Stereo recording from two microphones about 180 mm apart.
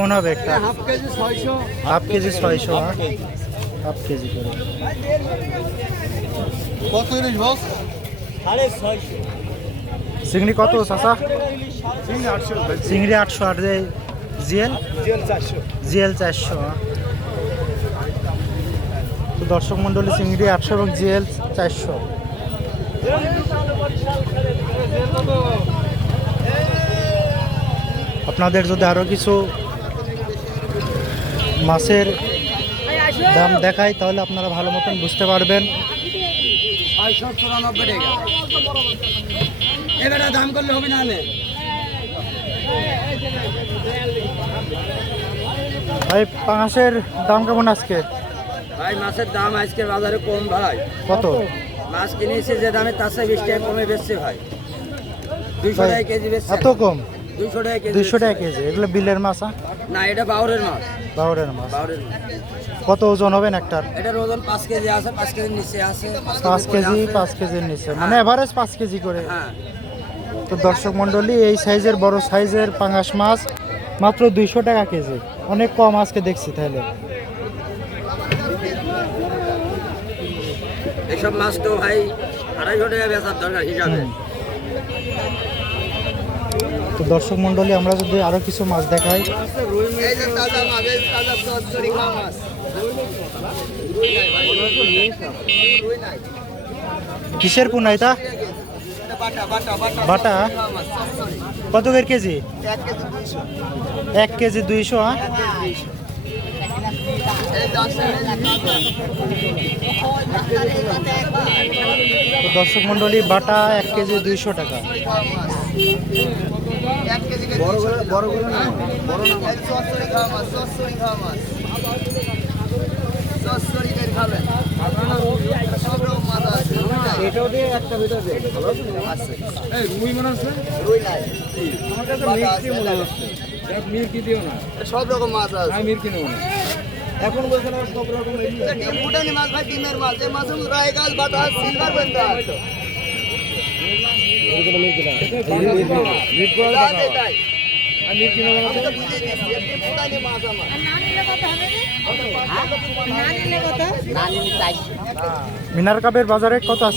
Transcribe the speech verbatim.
কেমন হবে একটা? হাফ কেজি ছয়শো। হাফ কেজি ছয়শো। হাফ কেজি করে কত ইলিশ বস? সাড়ে ছয়শো। চিংড়ি কত চাচা? চিংড়ি আটশো। চিংড়ি আটশো। আর জিএল? জিএল চারশো। জিএল চারশো। দর্শক মন্ডলী, চিংড়ি আটশো এবং জিএল চারশো। আপনাদের যদি আরো কিছু মাছের দাম দেখায় তাহলে আপনারা ভালো মতন বুঝতে পারবেন। ছয়শো চুরানব্বই টাকা এবারে দাম করলে হবে না। ভাই পাঙাশের দাম কেমন আজকে? ভাই মাছের দাম আজকে বাজারে কম ভাই। কত? মাছ কিনেছি যে দামে তার চেয়ে বিশ টাকা কমে বেচছে ভাই। দুইশো টাকা কেজি বেচছে। এত কম? দুইশো টাকা কেজি। দুইশো টাকা কেজি। এগুলো বিলের মাছ? না, এটা বাউরের মাছ। বাউরের মাছ। বাউরের মাছ। কত ওজন হবে একটার? এটার ওজন পাঁচ কেজি আছে। পাঁচ কেজির নিচে আছে। পাঁচ কেজি। পাঁচ কেজির নিচে মানে এভারেজ পাঁচ কেজি করে। হ্যাঁ। তো দর্শক মন্ডলী, এই সাইজের বড় সাইজের পাঙাশ মাছ মাত্র দুইশো টাকা কেজি। অনেক কম আজকে দেখছি। তাহলে এসব মাছ তো ভাই আড়াইশো টাকা বেচার দরকার হিসাবে। তো দর্শক মন্ডলী, আমরা যদি আরো কিছু মাছ দেখাই। কিসের পোনা এটা? বাটা। কত করে কেজি? এক কেজি দুইশো। দর্শক মন্ডলী, বাটা এক কেজি দুইশো টাকা। সব রকম মাছ আছে। এখন বলছেন সব রকম ফুটানি মাছ ভাই, ডিমের মাছ। এই মাছ রায়গাল বাটা সিলভার বেন্দা। মিনার কাপের বাজারে কত আছে?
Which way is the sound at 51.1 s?
10° right (ahead or behind).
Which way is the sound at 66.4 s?
10° left (ahead or behind).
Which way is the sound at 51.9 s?
15° left (ahead or behind).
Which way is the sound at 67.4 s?
5° left (ahead or behind).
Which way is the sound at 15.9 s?
15° left (ahead or behind).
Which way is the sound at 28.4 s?
15° left (ahead or behind).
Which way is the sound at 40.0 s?
90° left.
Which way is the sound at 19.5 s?
5° left (ahead or behind).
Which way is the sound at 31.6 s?
25° left (ahead or behind).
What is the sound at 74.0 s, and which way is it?
Speech, 10° right (ahead or behind).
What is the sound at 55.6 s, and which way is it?
Speech, 20° left (ahead or behind).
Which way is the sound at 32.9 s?
70° left (ahead or behind).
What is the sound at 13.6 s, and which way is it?
Speech, 15° left (ahead or behind).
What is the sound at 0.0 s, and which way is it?
Speech, centre (ahead or behind).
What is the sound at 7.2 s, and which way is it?
Speech, 30° right (ahead or behind).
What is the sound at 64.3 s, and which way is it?
Speech, 35° left (ahead or behind).